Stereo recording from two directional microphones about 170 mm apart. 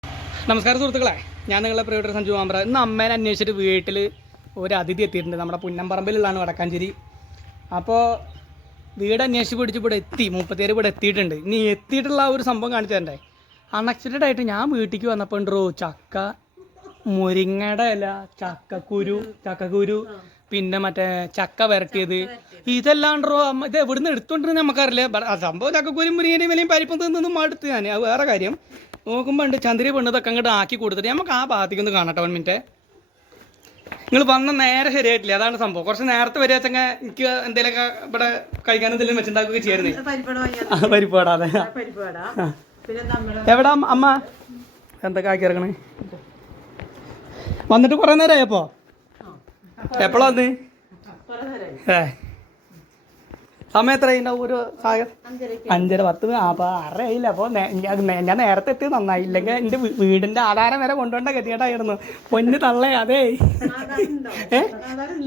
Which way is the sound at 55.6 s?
35° left (ahead or behind).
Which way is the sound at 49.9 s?
30° right (ahead or behind).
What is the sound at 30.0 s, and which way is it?
Speech, 30° right (ahead or behind).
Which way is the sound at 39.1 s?
15° right (ahead or behind).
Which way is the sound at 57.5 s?
30° left (ahead or behind).